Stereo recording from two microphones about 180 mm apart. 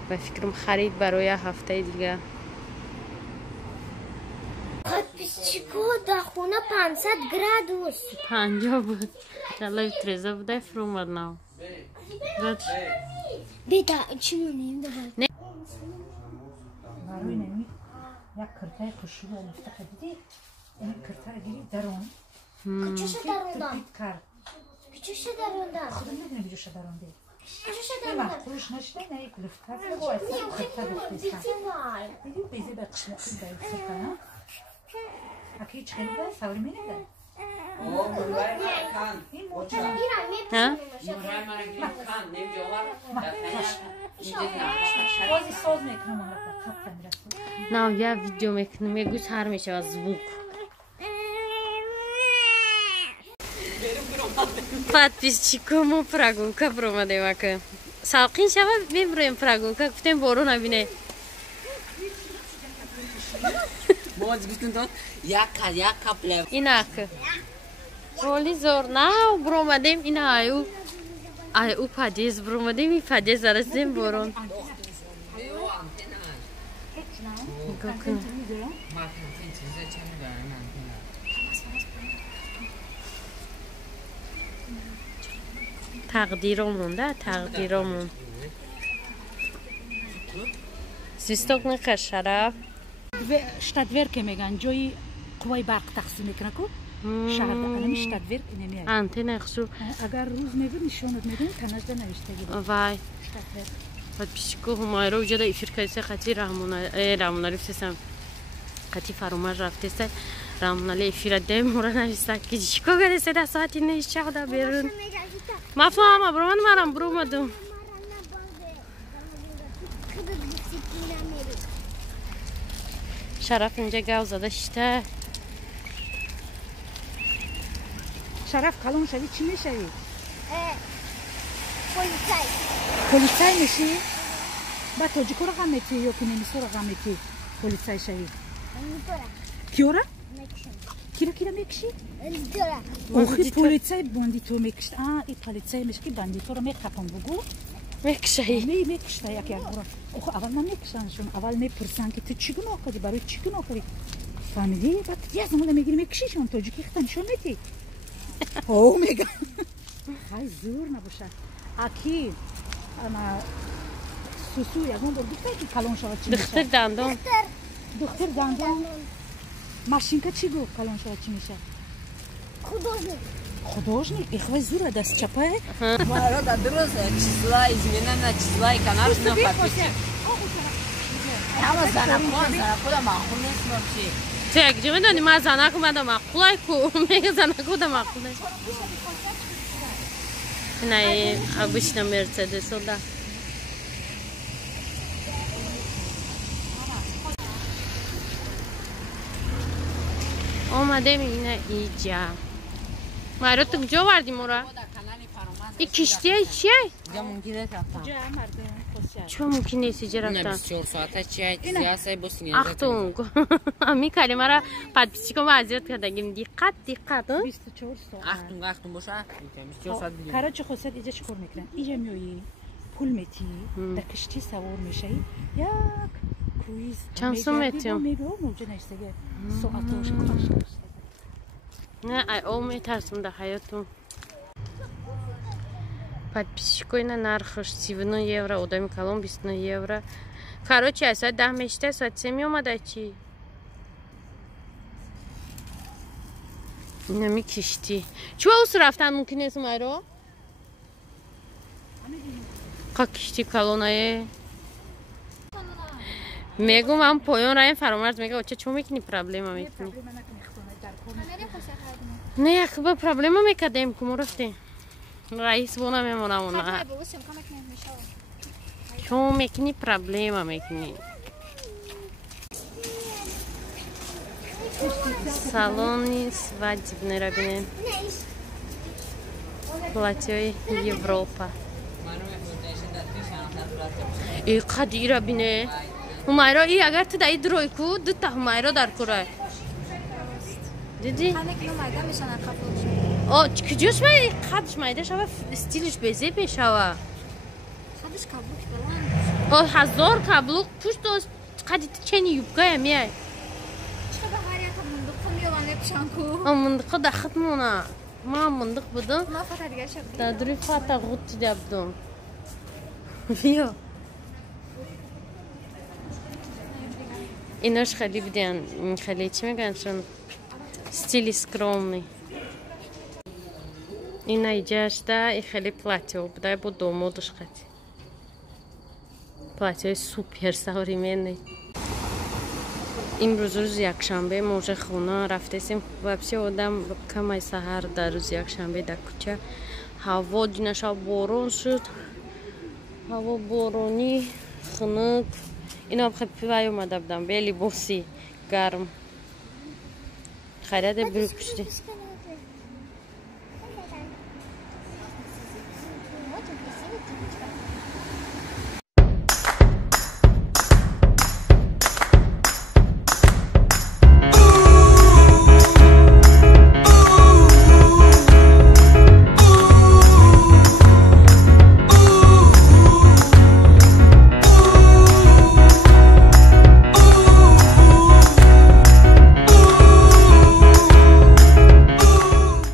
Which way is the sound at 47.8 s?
10° left (ahead or behind).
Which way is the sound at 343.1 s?
25° left (ahead or behind).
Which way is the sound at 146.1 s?
35° left (ahead or behind).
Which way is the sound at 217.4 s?
50° left (ahead or behind).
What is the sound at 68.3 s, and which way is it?
Speech, 5° right (ahead or behind).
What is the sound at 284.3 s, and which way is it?
Speech, 5° left (ahead or behind).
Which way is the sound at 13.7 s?
40° left (ahead or behind).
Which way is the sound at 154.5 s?
45° left (ahead or behind).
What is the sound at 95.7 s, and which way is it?
Speech, 35° left (ahead or behind).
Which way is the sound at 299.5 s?
Centre (ahead or behind).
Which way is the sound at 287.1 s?
Centre (ahead or behind).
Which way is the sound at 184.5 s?
Centre (ahead or behind).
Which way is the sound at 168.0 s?
30° left (ahead or behind).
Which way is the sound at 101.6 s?
50° left (ahead or behind).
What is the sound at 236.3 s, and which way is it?
A woman's voice, 5° right (ahead or behind).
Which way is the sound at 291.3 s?
15° right (ahead or behind).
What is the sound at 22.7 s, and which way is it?
Speech, 10° left (ahead or behind).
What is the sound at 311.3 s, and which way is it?
Speech, 20° left (ahead or behind).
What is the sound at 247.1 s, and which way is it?
Speech, 15° right (ahead or behind).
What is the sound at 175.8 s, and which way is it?
Speech, 5° left (ahead or behind).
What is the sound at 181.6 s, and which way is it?
Speech, 15° left (ahead or behind).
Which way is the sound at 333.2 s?
5° left (ahead or behind).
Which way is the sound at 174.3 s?
45° left (ahead or behind).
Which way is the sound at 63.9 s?
5° left (ahead or behind).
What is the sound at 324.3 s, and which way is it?
Speech, 5° left (ahead or behind).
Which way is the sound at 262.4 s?
5° left (ahead or behind).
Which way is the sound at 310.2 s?
20° left (ahead or behind).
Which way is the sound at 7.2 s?
10° right (ahead or behind).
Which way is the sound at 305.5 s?
45° right (ahead or behind).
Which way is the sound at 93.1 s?
50° left (ahead or behind).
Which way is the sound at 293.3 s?
Centre (ahead or behind).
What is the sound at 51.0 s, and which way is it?
Baby cry, 45° right (ahead or behind).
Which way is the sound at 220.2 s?
40° left (ahead or behind).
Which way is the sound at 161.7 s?
50° left (ahead or behind).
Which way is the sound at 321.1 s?
5° left (ahead or behind).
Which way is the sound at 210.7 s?
50° right (ahead or behind).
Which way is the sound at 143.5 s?
60° left (ahead or behind).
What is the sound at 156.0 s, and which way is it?
Speech, 55° left (ahead or behind).